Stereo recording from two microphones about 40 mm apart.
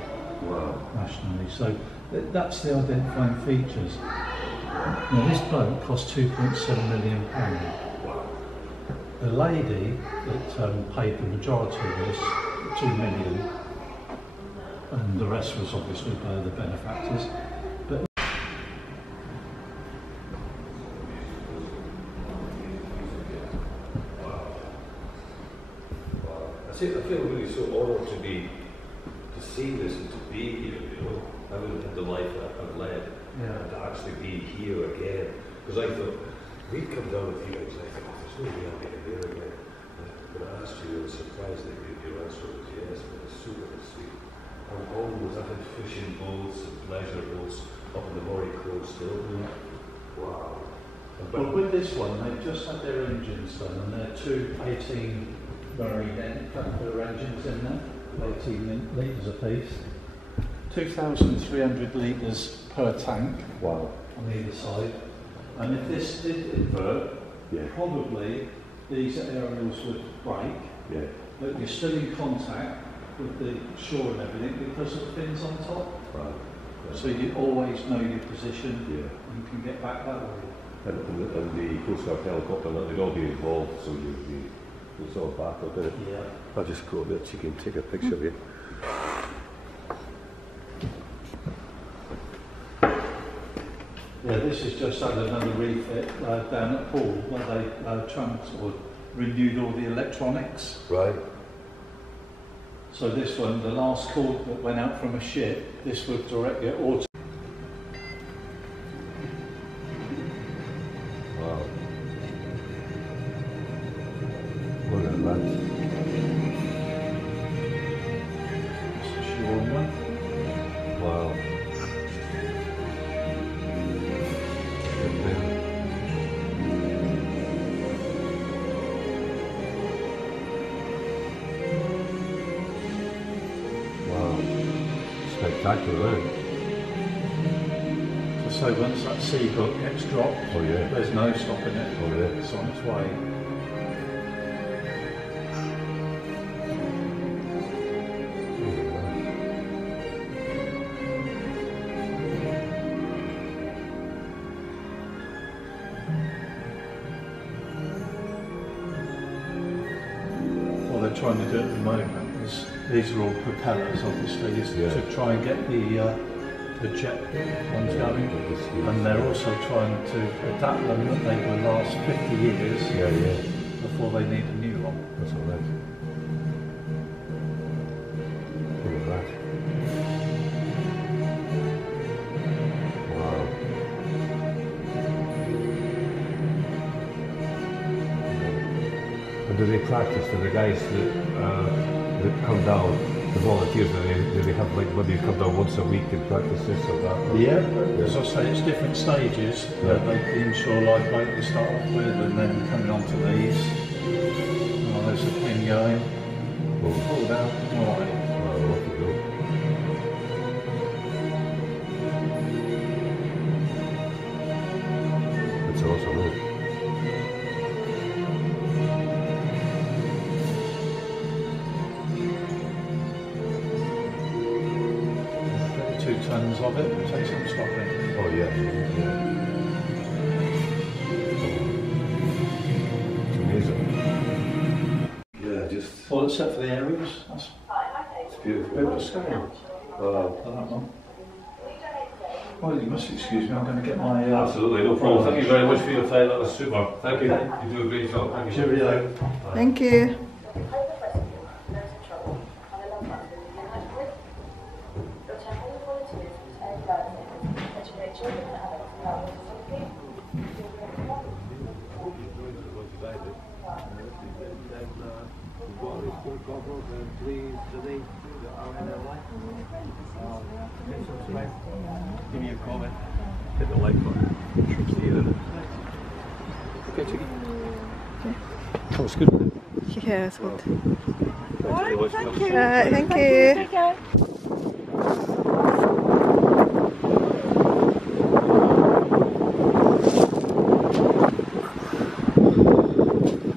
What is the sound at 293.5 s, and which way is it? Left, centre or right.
Vehicle, centre.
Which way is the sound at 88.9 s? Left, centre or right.
Centre.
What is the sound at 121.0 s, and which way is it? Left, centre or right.
Music, centre.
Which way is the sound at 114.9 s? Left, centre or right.
Centre.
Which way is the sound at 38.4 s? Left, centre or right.
Centre.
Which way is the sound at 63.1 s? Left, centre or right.
Centre.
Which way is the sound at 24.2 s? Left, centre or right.
Centre.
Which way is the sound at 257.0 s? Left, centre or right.
Centre.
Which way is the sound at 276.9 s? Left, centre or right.
Right.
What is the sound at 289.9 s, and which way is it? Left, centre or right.
Wind noise, right.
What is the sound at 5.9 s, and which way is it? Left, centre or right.
A man's voice, centre.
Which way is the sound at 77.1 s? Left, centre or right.
Centre.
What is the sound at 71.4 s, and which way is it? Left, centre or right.
Speech, centre.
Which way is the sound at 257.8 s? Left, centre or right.
Centre.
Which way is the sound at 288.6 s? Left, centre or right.
Left.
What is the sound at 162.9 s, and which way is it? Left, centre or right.
Speech, centre.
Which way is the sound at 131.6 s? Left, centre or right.
Centre.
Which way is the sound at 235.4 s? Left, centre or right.
Centre.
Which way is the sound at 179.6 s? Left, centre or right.
Centre.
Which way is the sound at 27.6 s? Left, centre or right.
Centre.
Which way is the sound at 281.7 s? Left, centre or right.
Left.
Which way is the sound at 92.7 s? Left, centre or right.
Centre.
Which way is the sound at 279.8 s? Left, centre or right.
Centre.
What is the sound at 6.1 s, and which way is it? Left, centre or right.
A man's voice, centre.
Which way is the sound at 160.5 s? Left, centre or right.
Centre.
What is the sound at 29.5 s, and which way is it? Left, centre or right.
A man's voice, centre.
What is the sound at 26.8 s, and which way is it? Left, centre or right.
A man's voice, left.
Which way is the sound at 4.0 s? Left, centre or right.
Centre.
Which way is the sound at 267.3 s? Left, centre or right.
Right.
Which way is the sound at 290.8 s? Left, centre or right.
Centre.